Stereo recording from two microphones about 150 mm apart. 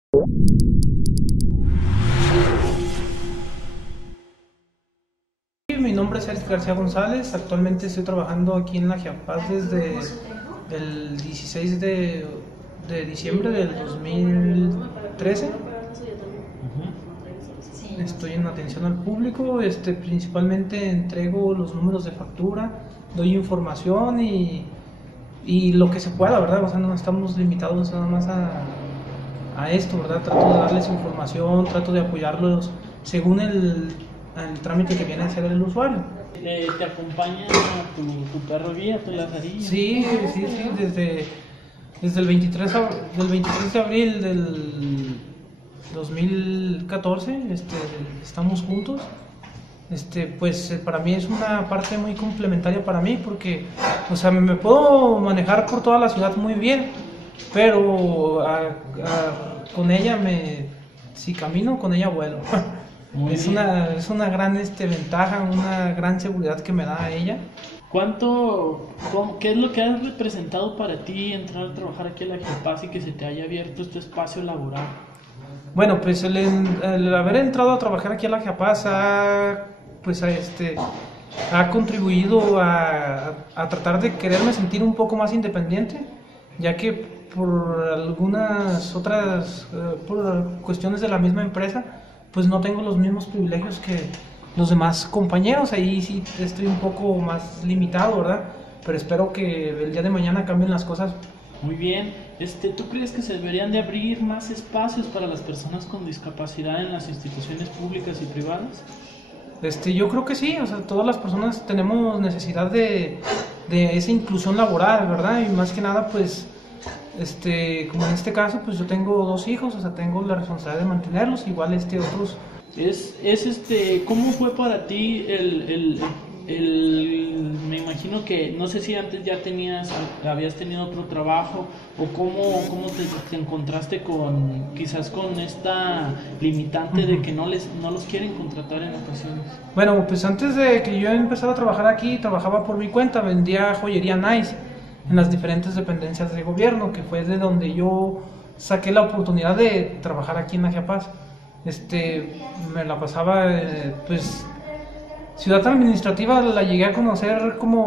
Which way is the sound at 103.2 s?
70° left (ahead or behind).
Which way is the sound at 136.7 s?
70° left (ahead or behind).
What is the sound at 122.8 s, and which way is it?
A man's voice, 70° left (ahead or behind).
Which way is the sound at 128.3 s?
80° left.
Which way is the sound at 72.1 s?
70° left (ahead or behind).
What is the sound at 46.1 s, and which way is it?
A man's voice, centre (ahead or behind).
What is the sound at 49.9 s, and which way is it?
A man's voice, centre (ahead or behind).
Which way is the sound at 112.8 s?
Centre (ahead or behind).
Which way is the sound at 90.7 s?
5° left (ahead or behind).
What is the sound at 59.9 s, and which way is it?
Speech, 10° left (ahead or behind).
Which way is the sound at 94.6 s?
5° left (ahead or behind).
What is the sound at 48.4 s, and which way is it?
A man's voice, centre (ahead or behind).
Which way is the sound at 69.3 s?
60° left (ahead or behind).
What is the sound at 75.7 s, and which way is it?
A man's voice, centre (ahead or behind).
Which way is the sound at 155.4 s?
Centre (ahead or behind).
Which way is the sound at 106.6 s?
75° left (ahead or behind).